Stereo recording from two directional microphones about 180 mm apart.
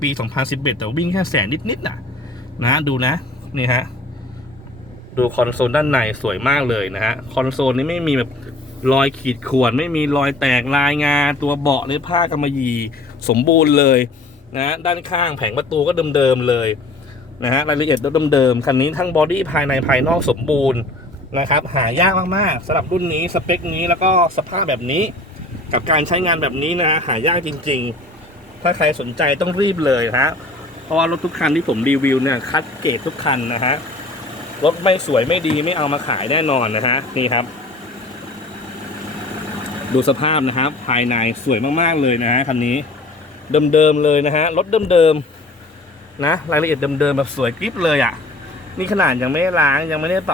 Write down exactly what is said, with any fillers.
ปีสองพันสิบเอ็ดแต่วิ่งแค่แสนนิดๆน่ะนะดูนะนี่ฮะดูคอนโซลด้านในสวยมากเลยนะฮะคอนโซลนี้ไม่มีแบบรอยขีดข่วนไม่มีรอยแตกลายงาตัวเบาะในผ้ากำมะหยี่สมบูรณ์เลยนะด้านข้างแผงประตูก็เดิมๆเลยนะฮะรายละเอียดเดิมๆคันนี้ทั้งบอดี้ภายในภายนอกสมบูรณ์นะครับหายากมากๆสำหรับรุ่นนี้สเปคนี้แล้วก็สภาพแบบนี้กับการใช้งานแบบนี้นะฮะหายากจริงๆถ้าใครสนใจต้องรีบเลยฮะเพราะว่ารถทุกคันที่ผมรีวิวเนี่ยคัดเกรดทุกคันนะฮะรถไม่สวยไม่ดีไม่เอามาขายแน่นอนนะฮะนี่ครับดูสภาพนะครับภายในสวยมากๆเลยนะฮะคันนี้เดิมๆเลยนะฮะรถเดิมๆนะรายละเอียดเดิมๆแบบสวยกริบเลยอ่ะนี่ขนาดยังไม่ล้างยังไม่ได้ปรับ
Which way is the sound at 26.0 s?
35° right (ahead or behind).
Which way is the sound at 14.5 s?
35° left (ahead or behind).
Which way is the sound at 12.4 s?
45° left (ahead or behind).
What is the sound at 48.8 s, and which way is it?
Speech, 15° right (ahead or behind).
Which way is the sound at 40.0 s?
30° left (ahead or behind).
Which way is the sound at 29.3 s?
25° right (ahead or behind).